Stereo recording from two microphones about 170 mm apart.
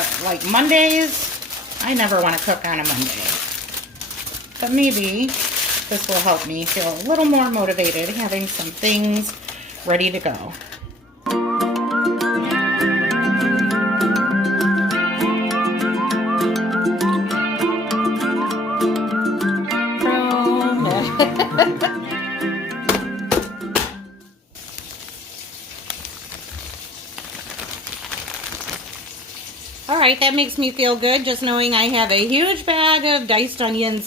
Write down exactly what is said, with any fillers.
like Mondays, I never want to cook on a Monday. But maybe this will help me feel a little more motivated, having some things ready to go. All right, that makes me feel good, just knowing I have a huge bag of diced onions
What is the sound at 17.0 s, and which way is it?
Music, centre (ahead or behind).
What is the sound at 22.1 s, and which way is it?
Music, centre (ahead or behind).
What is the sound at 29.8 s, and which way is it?
A woman's voice, 30° right (ahead or behind).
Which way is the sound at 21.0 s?
25° left (ahead or behind).